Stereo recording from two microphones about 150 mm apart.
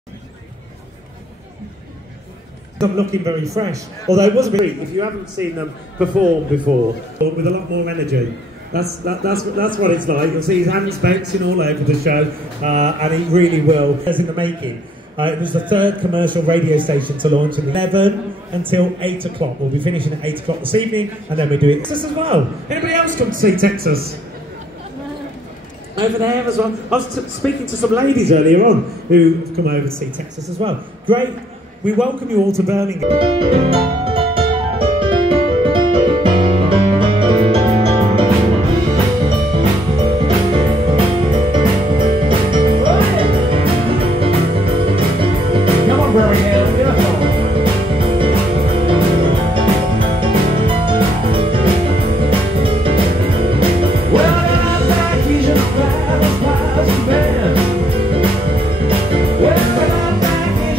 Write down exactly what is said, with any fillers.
Not looking very fresh, although it was a bit. If you haven't seen them perform before, with a lot more energy, that's that, that's that's what it's like. You'll see his hands bouncing all over the show, uh, and he really will. As in the making, uh, it was the third commercial radio station to launch in eleven until eight o'clock. We'll be finishing at eight o'clock this evening, and then we do it Texas as well. Anybody else come to see Texas? Over there as well. I was t speaking to some ladies earlier on who have come over to see Texas as well. Great. We welcome you all to Birmingham. Well,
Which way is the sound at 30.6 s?
35° right (ahead or behind).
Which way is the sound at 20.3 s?
35° right (ahead or behind).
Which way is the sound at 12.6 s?
50° right (ahead or behind).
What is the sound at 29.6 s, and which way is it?
Speech, 90° right.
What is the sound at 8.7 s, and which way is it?
A man's voice, 90° right.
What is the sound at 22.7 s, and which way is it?
A man's voice, 60° right (ahead or behind).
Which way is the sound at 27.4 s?
5° left (ahead or behind).